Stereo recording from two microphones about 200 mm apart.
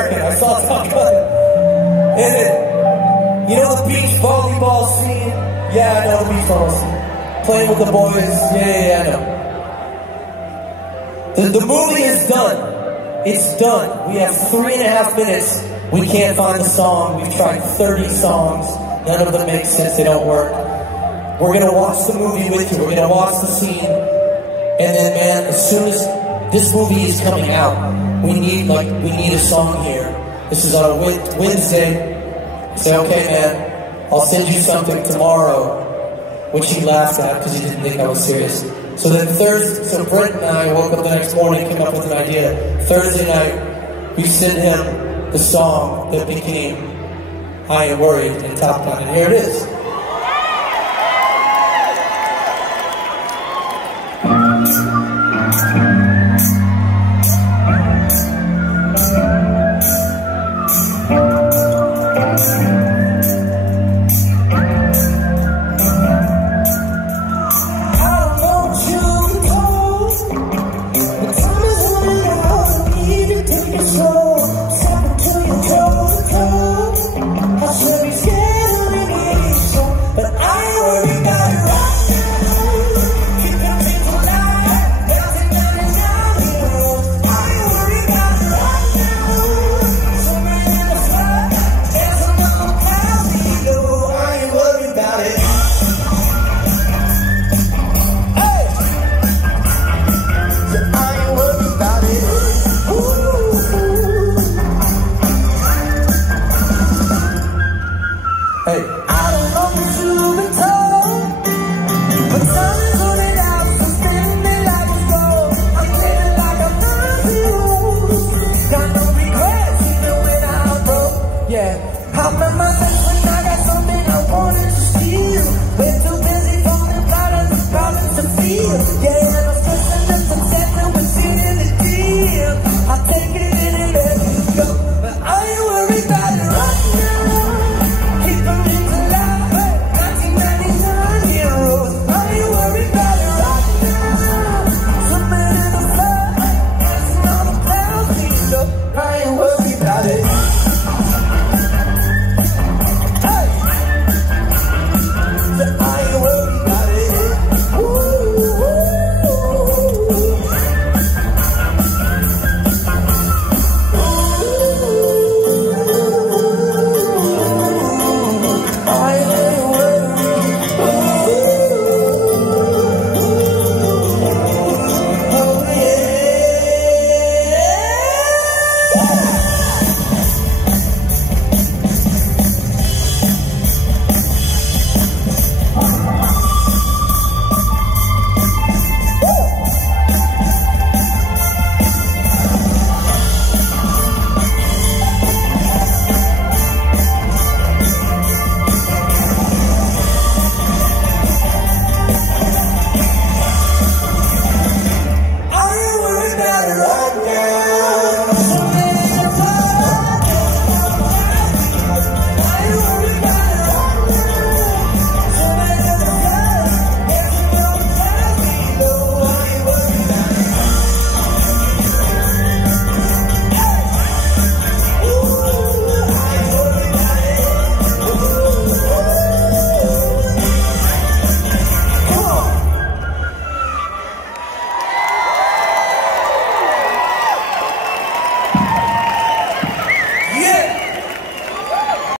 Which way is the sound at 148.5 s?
10° right (ahead or behind).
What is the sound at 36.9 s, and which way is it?
A man's voice, 30° left (ahead or behind).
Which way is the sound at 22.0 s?
30° left (ahead or behind).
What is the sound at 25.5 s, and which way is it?
A man's voice, 30° left (ahead or behind).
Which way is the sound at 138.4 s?
10° right (ahead or behind).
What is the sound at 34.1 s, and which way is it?
A man's voice, 30° left (ahead or behind).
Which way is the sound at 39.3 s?
30° left (ahead or behind).